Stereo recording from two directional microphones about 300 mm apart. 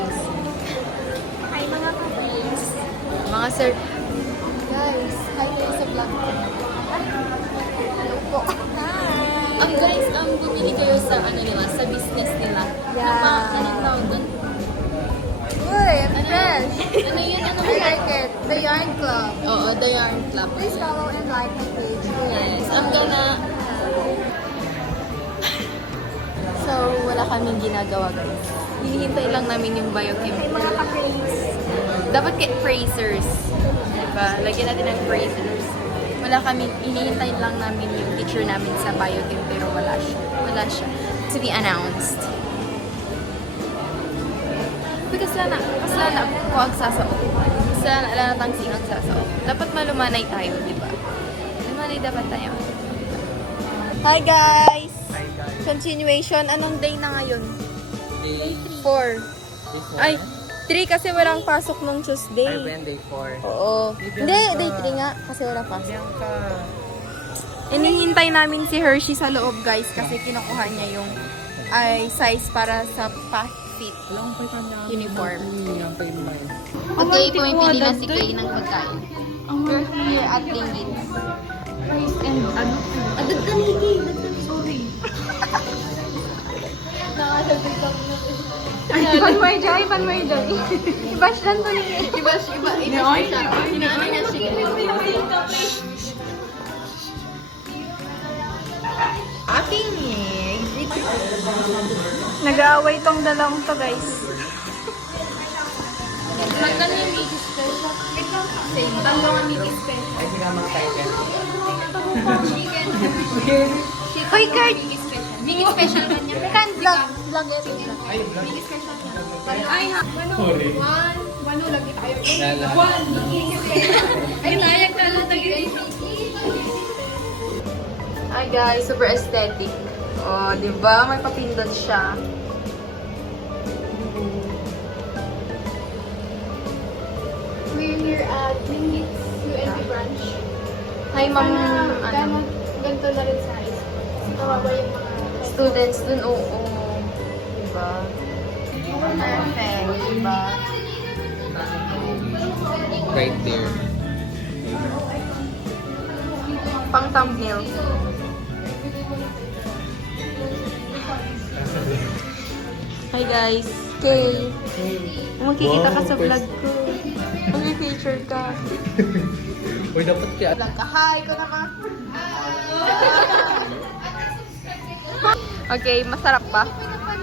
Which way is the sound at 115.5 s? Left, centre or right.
Left.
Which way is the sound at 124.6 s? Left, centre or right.
Left.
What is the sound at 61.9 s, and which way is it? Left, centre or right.
A woman's voice, left.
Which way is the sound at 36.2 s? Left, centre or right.
Centre.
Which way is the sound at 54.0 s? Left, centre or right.
Centre.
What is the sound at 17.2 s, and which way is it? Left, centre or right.
Speech, centre.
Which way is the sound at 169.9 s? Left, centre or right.
Left.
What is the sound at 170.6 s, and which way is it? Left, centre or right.
Speech, centre.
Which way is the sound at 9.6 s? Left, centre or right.
Centre.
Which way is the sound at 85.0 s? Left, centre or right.
Centre.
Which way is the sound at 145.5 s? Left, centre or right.
Centre.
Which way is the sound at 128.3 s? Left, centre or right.
Centre.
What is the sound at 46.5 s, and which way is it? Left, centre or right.
A woman's voice, centre.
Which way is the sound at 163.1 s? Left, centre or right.
Centre.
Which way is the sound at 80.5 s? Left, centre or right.
Centre.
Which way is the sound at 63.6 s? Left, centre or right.
Centre.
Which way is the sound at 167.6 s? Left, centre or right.
Centre.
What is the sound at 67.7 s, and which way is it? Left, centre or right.
A woman's voice, centre.